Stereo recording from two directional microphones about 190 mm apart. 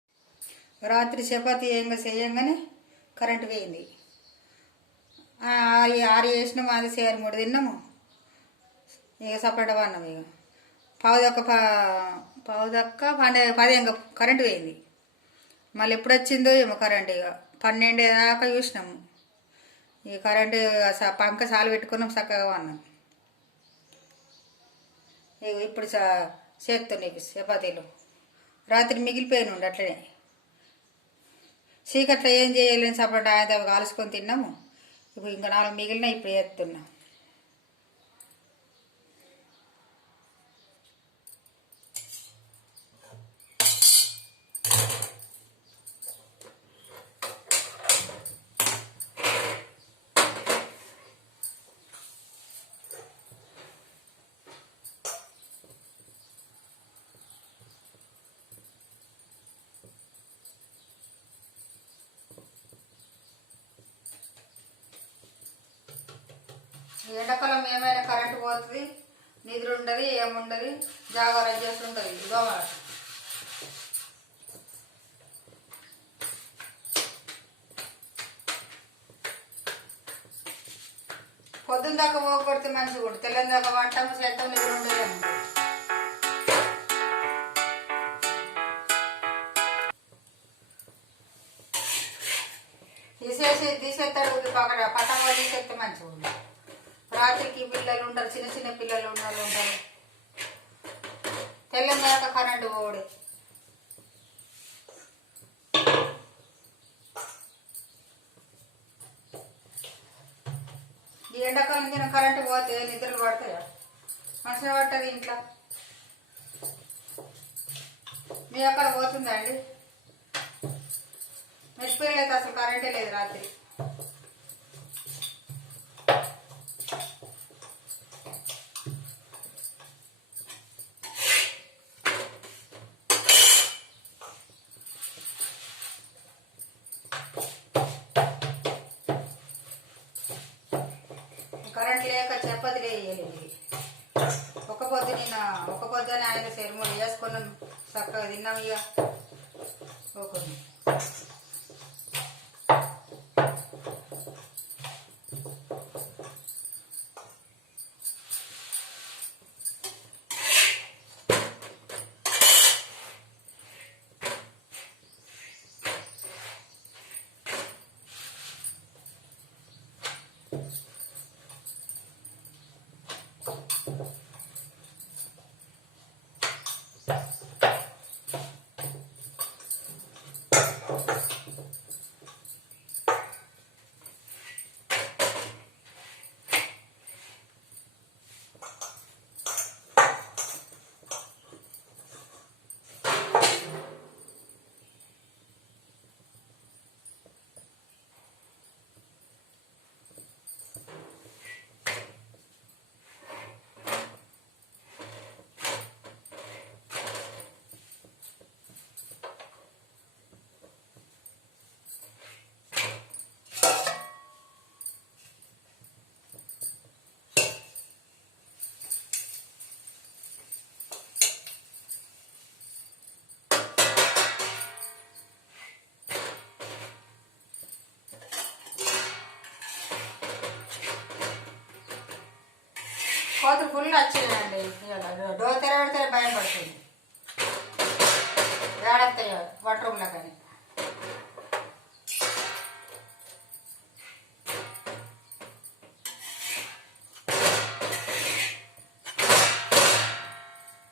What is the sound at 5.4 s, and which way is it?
Speech, 55° left (ahead or behind).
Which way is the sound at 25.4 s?
55° left (ahead or behind).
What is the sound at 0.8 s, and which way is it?
A woman's voice, 50° left (ahead or behind).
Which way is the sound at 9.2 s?
55° left (ahead or behind).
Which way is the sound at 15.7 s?
60° left (ahead or behind).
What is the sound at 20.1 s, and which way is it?
Speech, 60° left (ahead or behind).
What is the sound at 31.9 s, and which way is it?
Speech, 50° left (ahead or behind).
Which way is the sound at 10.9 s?
55° left (ahead or behind).